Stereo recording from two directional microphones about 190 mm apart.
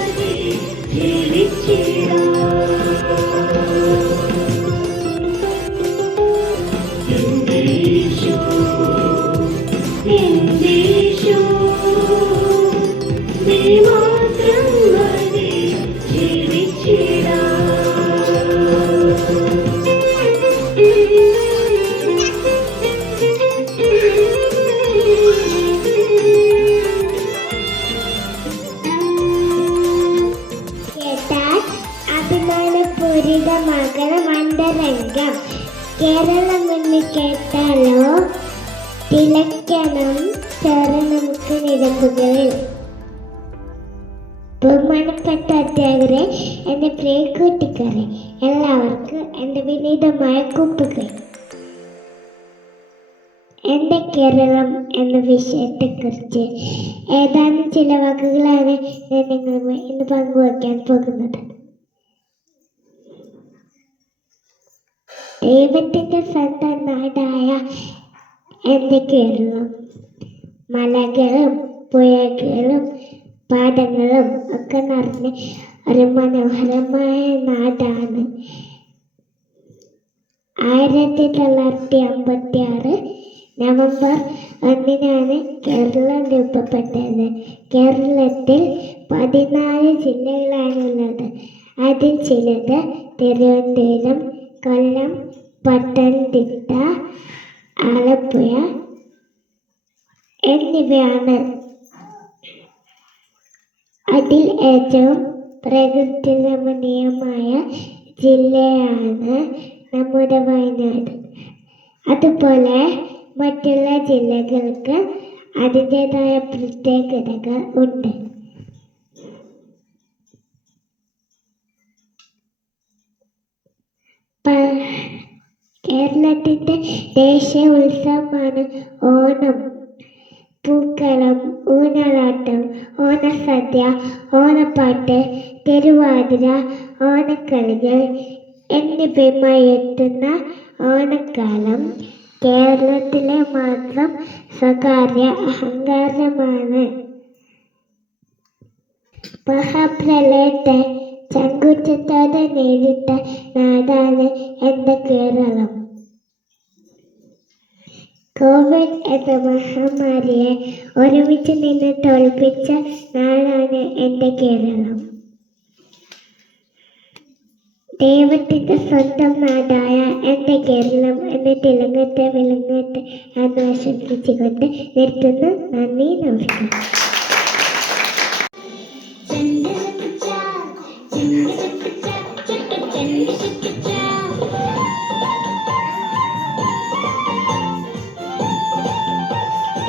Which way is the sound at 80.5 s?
40° right (ahead or behind).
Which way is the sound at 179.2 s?
20° right (ahead or behind).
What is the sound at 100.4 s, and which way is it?
A woman's voice, 40° right (ahead or behind).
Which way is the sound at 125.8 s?
40° right (ahead or behind).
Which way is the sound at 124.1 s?
40° right (ahead or behind).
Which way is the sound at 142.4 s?
20° right (ahead or behind).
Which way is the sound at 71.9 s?
40° right (ahead or behind).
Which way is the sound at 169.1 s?
50° right (ahead or behind).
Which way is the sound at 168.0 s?
40° right (ahead or behind).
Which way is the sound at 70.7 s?
40° right (ahead or behind).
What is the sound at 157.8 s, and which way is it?
Child singing, 50° right (ahead or behind).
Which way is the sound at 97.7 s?
40° right (ahead or behind).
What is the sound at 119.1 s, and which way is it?
Wild animals, 40° right (ahead or behind).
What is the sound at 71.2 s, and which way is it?
Child singing, 40° right (ahead or behind).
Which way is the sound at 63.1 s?
35° right (ahead or behind).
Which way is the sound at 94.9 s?
40° right (ahead or behind).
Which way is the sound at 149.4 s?
50° right (ahead or behind).